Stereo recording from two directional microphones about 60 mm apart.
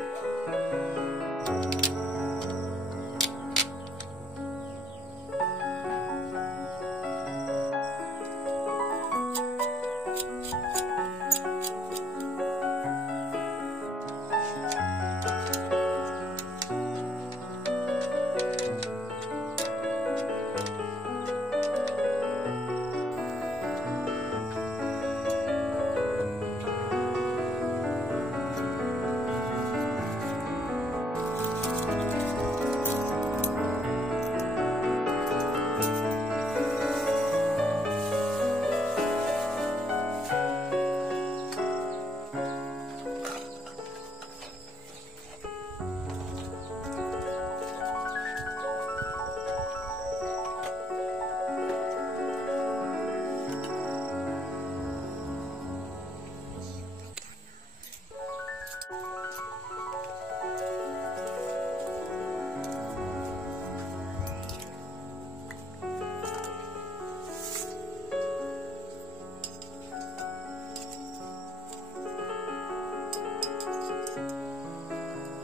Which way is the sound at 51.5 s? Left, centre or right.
Centre.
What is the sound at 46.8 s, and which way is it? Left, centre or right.
Music, centre.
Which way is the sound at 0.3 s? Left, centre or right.
Centre.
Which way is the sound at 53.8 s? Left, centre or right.
Centre.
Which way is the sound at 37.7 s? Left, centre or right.
Centre.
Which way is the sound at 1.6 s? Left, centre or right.
Centre.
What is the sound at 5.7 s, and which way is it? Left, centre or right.
Music, centre.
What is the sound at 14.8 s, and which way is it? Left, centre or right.
Music, centre.